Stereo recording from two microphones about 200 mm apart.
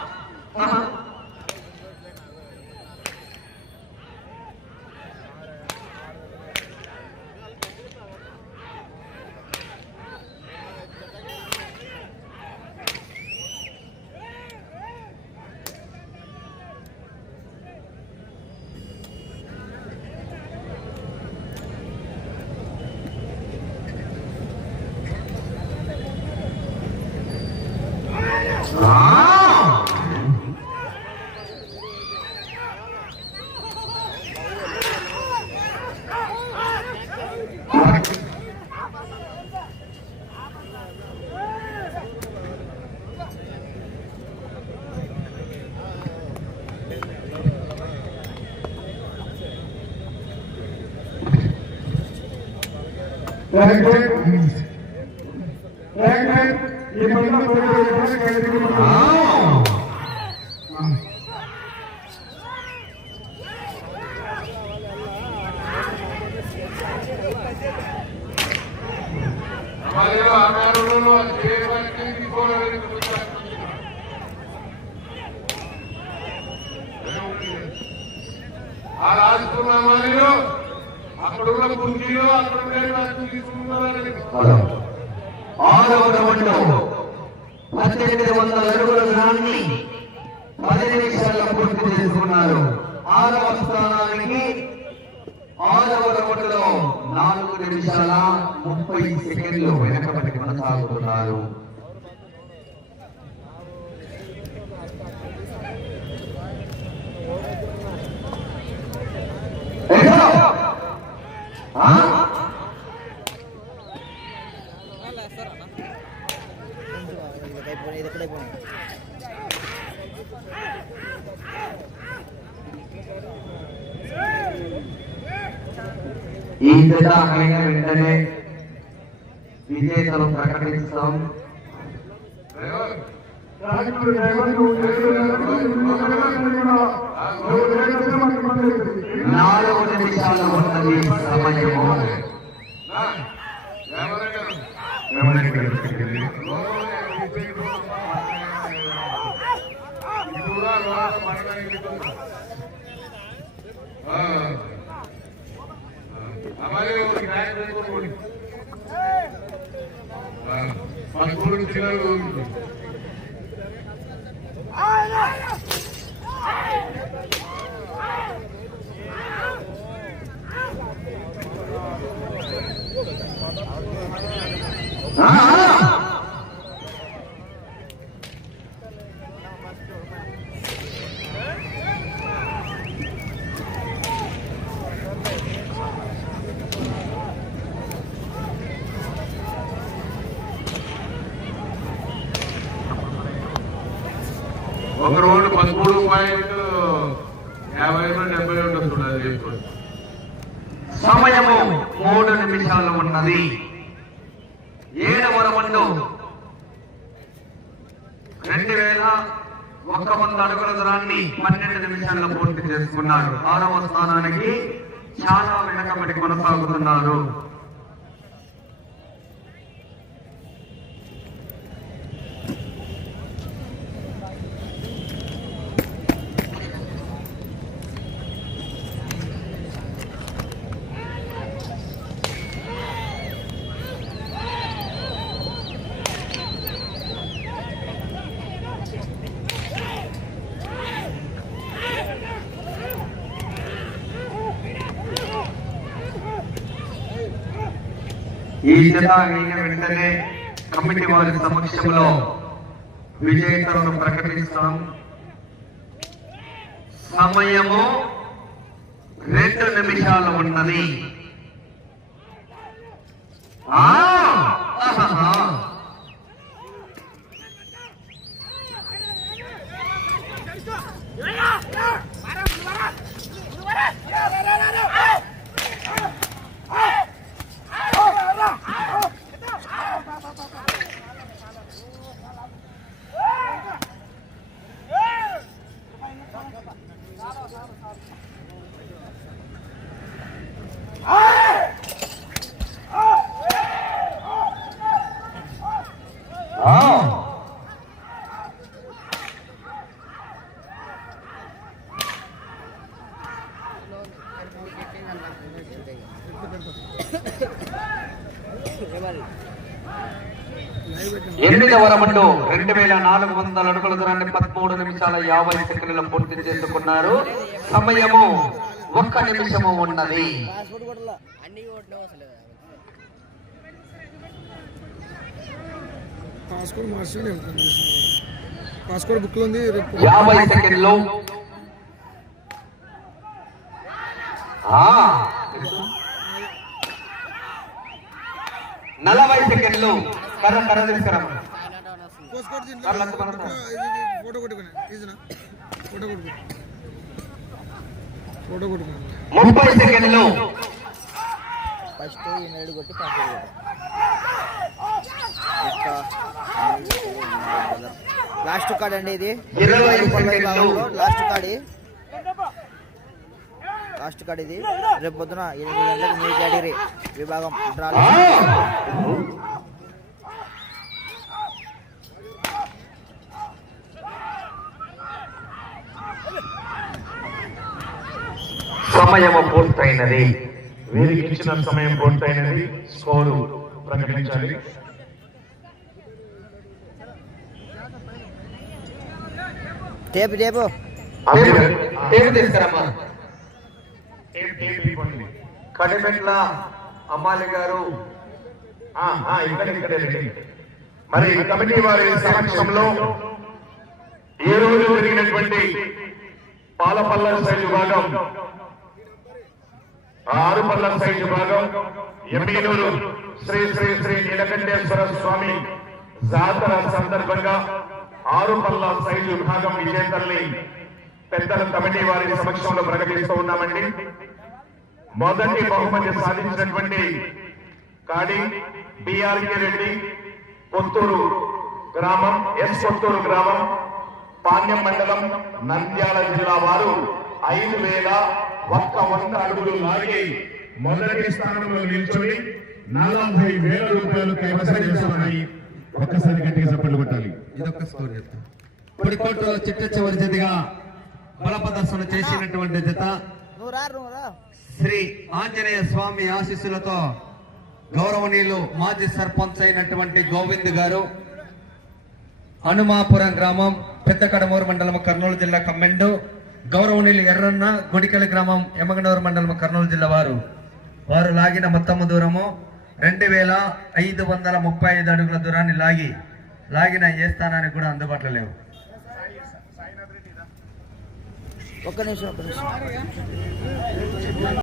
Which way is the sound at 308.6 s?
40° right (ahead or behind).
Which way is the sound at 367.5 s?
30° right (ahead or behind).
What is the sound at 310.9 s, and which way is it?
A man's voice, 30° right (ahead or behind).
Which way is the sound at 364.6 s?
15° left (ahead or behind).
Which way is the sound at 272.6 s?
15° right (ahead or behind).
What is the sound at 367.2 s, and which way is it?
Speech, 10° right (ahead or behind).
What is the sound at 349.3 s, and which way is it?
A man's voice, 40° right (ahead or behind).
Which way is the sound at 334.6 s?
30° right (ahead or behind).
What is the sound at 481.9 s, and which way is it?
Speech, 25° left (ahead or behind).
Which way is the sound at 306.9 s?
40° right (ahead or behind).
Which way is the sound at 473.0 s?
60° right (ahead or behind).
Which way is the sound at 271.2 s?
5° right (ahead or behind).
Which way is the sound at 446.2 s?
35° right (ahead or behind).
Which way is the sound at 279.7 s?
5° left (ahead or behind).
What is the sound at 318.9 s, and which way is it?
A man's voice, 25° right (ahead or behind).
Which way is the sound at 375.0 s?
Centre (ahead or behind).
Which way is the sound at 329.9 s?
30° right (ahead or behind).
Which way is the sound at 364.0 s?
10° right (ahead or behind).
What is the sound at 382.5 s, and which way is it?
A man's voice, 25° right (ahead or behind).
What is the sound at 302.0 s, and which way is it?
Whip, 5° right (ahead or behind).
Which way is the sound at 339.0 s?
30° right (ahead or behind).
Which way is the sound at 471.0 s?
40° right (ahead or behind).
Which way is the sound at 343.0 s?
30° right (ahead or behind).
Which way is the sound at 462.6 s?
25° right (ahead or behind).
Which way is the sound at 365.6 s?
30° right (ahead or behind).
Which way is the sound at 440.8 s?
55° right (ahead or behind).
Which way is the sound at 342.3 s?
55° right (ahead or behind).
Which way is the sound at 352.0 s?
25° right (ahead or behind).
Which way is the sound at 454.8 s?
10° right (ahead or behind).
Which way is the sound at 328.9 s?
55° right (ahead or behind).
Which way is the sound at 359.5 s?
40° right (ahead or behind).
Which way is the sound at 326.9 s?
60° right (ahead or behind).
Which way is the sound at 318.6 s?
50° right (ahead or behind).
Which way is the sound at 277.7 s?
Centre (ahead or behind).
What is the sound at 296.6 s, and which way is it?
Wail, 30° right (ahead or behind).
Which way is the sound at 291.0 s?
20° left (ahead or behind).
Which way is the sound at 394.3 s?
30° right (ahead or behind).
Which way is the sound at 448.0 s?
55° right (ahead or behind).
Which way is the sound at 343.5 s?
55° right (ahead or behind).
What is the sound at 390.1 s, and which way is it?
A man's voice, 15° right (ahead or behind).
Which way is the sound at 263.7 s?
Centre (ahead or behind).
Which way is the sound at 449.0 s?
35° right (ahead or behind).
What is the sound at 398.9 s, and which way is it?
A man's voice, 15° right (ahead or behind).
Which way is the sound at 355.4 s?
15° right (ahead or behind).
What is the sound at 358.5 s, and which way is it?
Speech, 10° right (ahead or behind).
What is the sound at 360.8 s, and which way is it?
Speech, 10° right (ahead or behind).